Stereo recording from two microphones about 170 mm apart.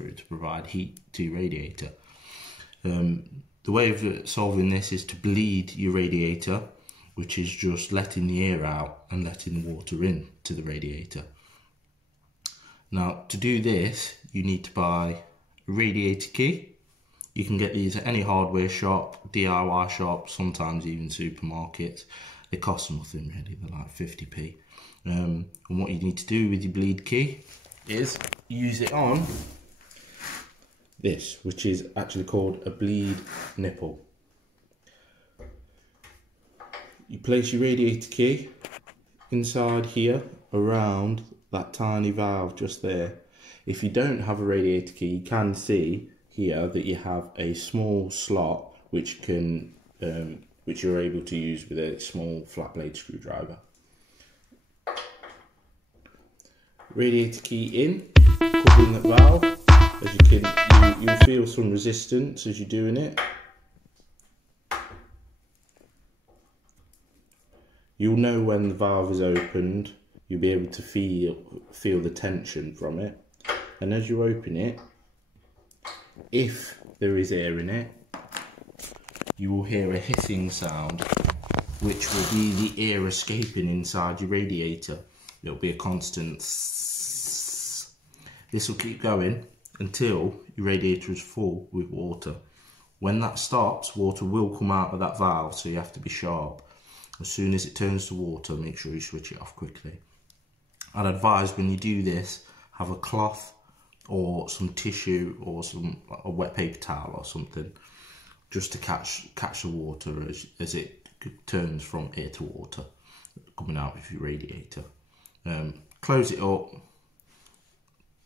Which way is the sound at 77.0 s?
25° right (ahead or behind).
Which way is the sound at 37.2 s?
25° right (ahead or behind).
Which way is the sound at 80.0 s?
30° right (ahead or behind).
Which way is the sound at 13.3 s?
25° right (ahead or behind).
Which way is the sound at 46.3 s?
25° right (ahead or behind).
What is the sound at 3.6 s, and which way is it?
Speech, 25° right (ahead or behind).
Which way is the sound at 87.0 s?
20° right (ahead or behind).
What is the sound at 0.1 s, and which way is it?
Speech, 30° right (ahead or behind).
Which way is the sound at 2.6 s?
25° right (ahead or behind).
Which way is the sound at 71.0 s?
20° right (ahead or behind).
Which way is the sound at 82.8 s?
20° right (ahead or behind).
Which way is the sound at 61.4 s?
20° right (ahead or behind).